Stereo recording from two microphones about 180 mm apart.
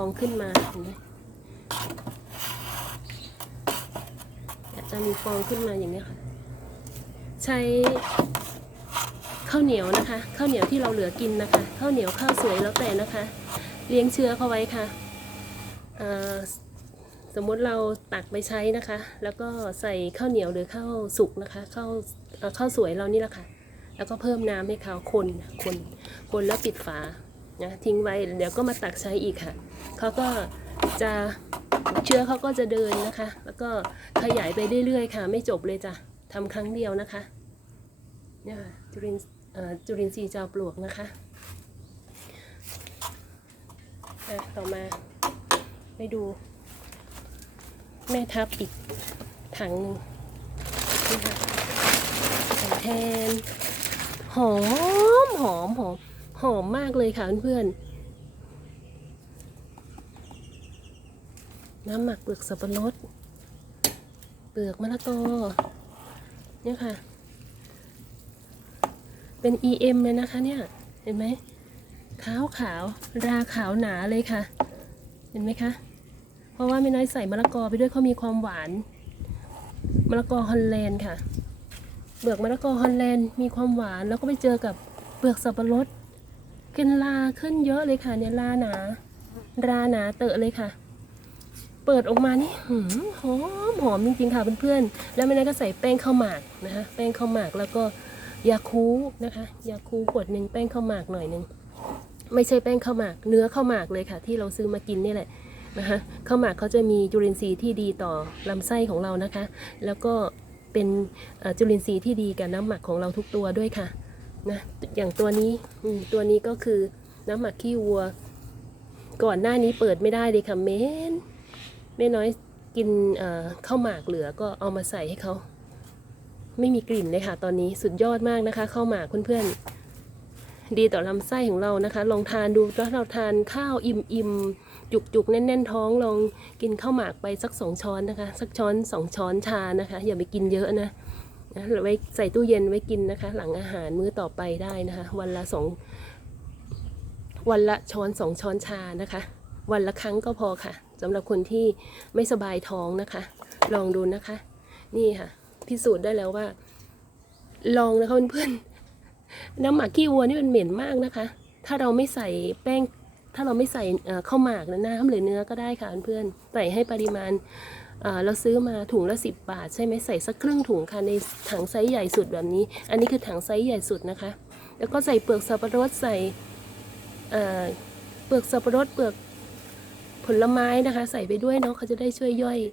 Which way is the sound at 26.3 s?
Centre (ahead or behind).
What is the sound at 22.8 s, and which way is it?
A woman's voice, centre (ahead or behind).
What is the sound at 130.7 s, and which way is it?
Speech, centre (ahead or behind).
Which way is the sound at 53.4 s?
60° right (ahead or behind).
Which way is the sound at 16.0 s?
Centre (ahead or behind).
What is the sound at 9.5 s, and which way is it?
A woman's voice, centre (ahead or behind).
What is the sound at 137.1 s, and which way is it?
Speech, 5° right (ahead or behind).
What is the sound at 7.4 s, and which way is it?
A woman's voice, 5° left (ahead or behind).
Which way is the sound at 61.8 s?
15° right (ahead or behind).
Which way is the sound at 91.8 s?
5° right (ahead or behind).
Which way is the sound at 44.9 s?
15° right (ahead or behind).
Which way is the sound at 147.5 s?
5° right (ahead or behind).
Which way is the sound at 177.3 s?
5° right (ahead or behind).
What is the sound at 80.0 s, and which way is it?
Speech, 5° right (ahead or behind).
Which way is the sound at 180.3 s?
Centre (ahead or behind).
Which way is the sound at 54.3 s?
Centre (ahead or behind).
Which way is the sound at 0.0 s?
Centre (ahead or behind).